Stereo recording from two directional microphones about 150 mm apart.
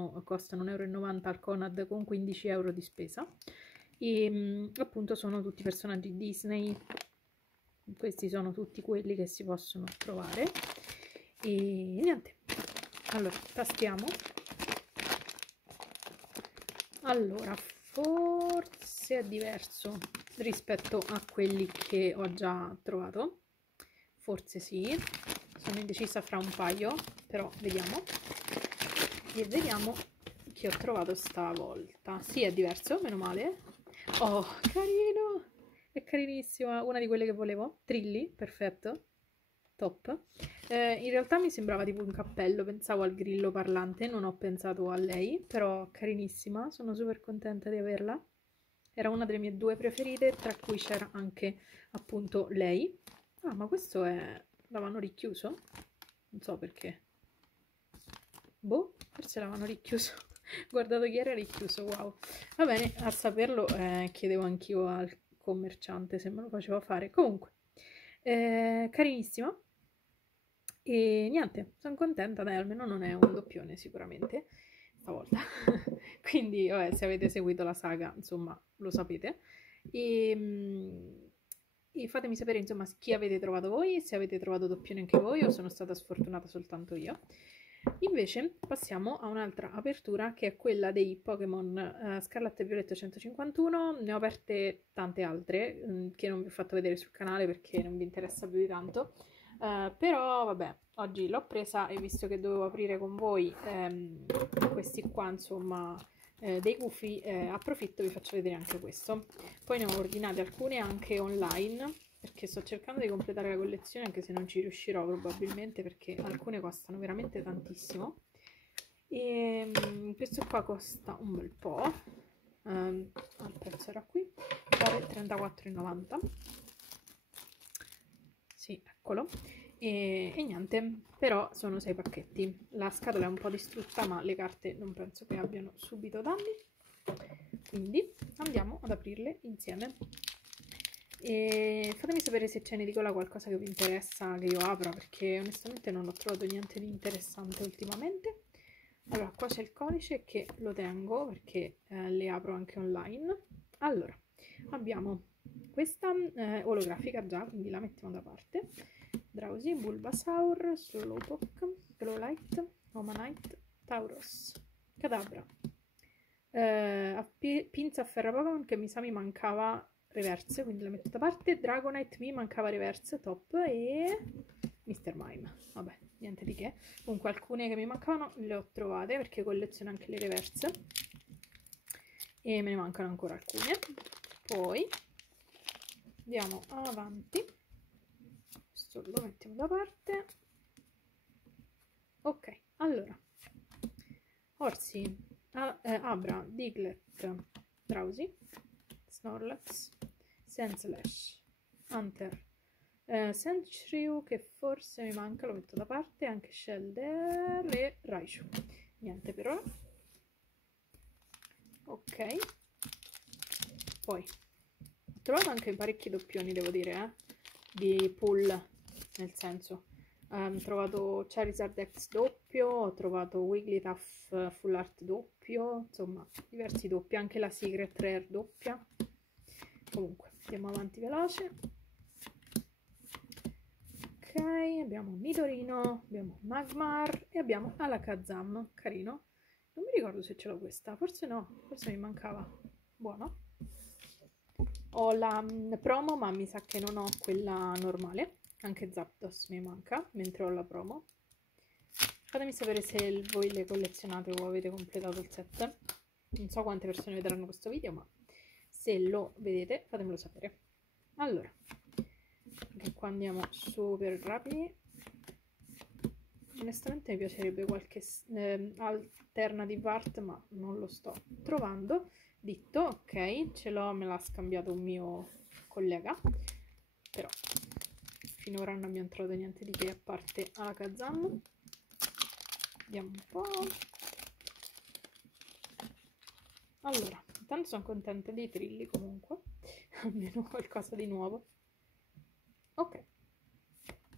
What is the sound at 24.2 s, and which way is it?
Speech, 10° right (ahead or behind).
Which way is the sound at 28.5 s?
5° right (ahead or behind).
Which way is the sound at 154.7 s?
10° right (ahead or behind).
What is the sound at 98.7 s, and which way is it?
Speech, 40° right (ahead or behind).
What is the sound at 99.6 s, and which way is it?
A woman's voice, 10° right (ahead or behind).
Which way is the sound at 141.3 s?
15° right (ahead or behind).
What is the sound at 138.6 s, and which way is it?
Speech, 10° right (ahead or behind).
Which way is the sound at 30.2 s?
10° right (ahead or behind).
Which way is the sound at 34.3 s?
5° right (ahead or behind).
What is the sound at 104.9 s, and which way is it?
A woman's voice, 10° right (ahead or behind).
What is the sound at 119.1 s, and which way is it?
Speech, 20° right (ahead or behind).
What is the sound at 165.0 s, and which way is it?
Speech, 15° right (ahead or behind).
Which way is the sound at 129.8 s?
10° right (ahead or behind).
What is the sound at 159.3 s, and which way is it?
Speech, 10° right (ahead or behind).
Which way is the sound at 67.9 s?
5° right (ahead or behind).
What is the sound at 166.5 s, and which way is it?
Speech, 15° right (ahead or behind).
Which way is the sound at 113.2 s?
10° right (ahead or behind).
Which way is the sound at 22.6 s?
10° right (ahead or behind).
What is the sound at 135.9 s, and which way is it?
Speech, 20° right (ahead or behind).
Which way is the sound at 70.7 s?
5° right (ahead or behind).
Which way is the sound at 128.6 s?
5° right (ahead or behind).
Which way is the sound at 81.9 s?
5° right (ahead or behind).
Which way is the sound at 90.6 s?
10° right (ahead or behind).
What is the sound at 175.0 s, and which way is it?
Speech, 10° right (ahead or behind).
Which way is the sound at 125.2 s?
5° right (ahead or behind).